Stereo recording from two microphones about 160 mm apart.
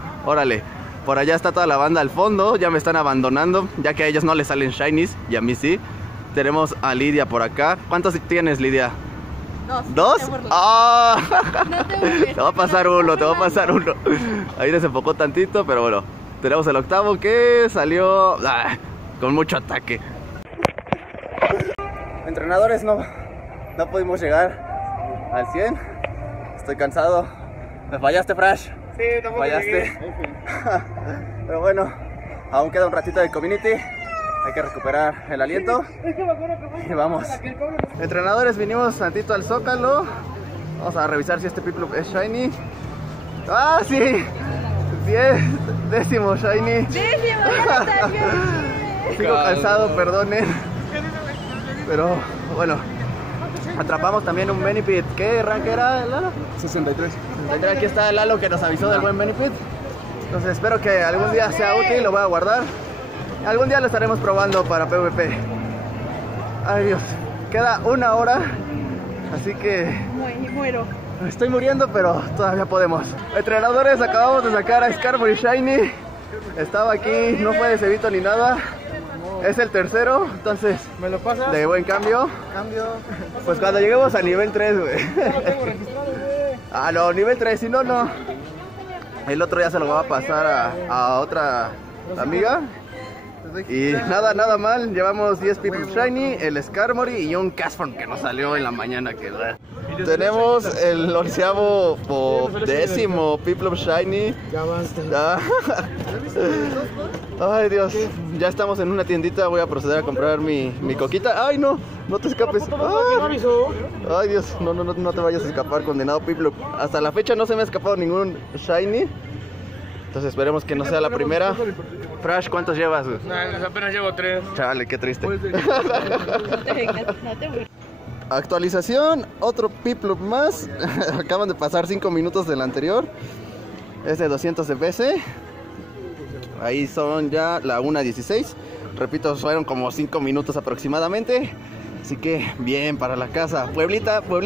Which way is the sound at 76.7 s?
Centre (ahead or behind).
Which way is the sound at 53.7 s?
10° left (ahead or behind).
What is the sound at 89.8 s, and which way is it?
Speech, 10° right (ahead or behind).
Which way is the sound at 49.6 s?
10° left (ahead or behind).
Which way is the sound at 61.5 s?
10° right (ahead or behind).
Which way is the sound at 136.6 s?
15° right (ahead or behind).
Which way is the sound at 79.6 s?
5° left (ahead or behind).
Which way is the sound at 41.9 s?
5° left (ahead or behind).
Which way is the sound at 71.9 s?
20° left (ahead or behind).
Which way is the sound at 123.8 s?
10° left (ahead or behind).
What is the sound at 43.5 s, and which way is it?
Speech, 10° left (ahead or behind).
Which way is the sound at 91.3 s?
Centre (ahead or behind).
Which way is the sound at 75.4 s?
5° left (ahead or behind).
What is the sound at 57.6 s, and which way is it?
Speech, 45° left (ahead or behind).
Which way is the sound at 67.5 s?
15° left (ahead or behind).